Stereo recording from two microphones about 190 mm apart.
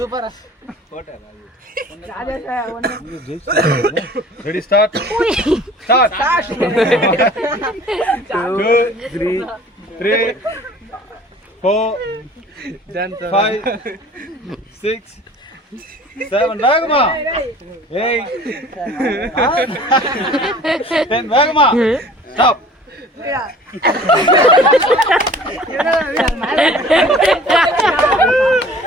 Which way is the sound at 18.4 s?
55° right (ahead or behind).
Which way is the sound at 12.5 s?
55° right (ahead or behind).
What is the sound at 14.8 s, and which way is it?
A man's voice, 35° left (ahead or behind).